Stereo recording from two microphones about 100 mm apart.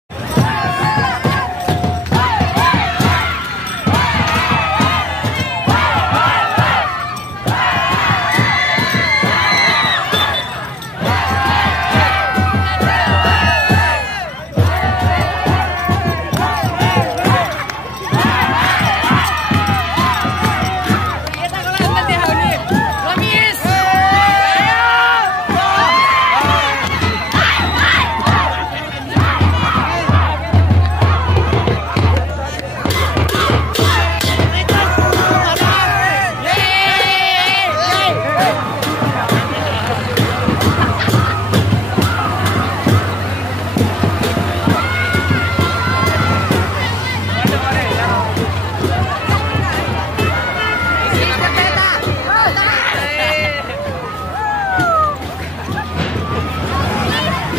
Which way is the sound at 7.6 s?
15° left (ahead or behind).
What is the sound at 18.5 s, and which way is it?
Music, centre (ahead or behind).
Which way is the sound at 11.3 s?
5° left (ahead or behind).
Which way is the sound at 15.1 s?
5° right (ahead or behind).